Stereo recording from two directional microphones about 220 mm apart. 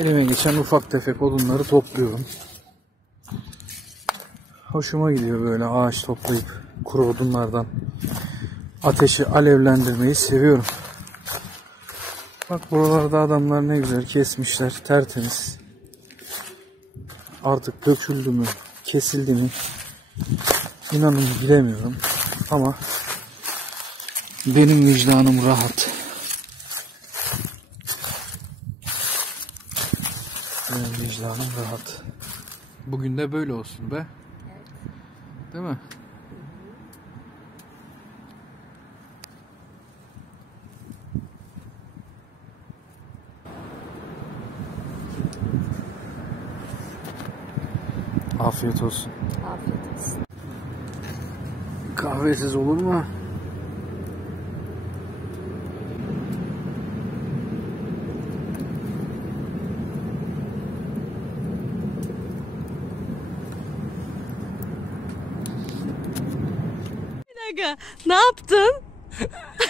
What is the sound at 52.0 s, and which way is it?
Speech, 10° right (ahead or behind).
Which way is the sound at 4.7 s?
15° right (ahead or behind).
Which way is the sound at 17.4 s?
15° right (ahead or behind).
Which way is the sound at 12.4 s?
5° right (ahead or behind).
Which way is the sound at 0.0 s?
25° right (ahead or behind).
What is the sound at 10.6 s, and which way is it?
Walk, 10° right (ahead or behind).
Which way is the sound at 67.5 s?
Centre (ahead or behind).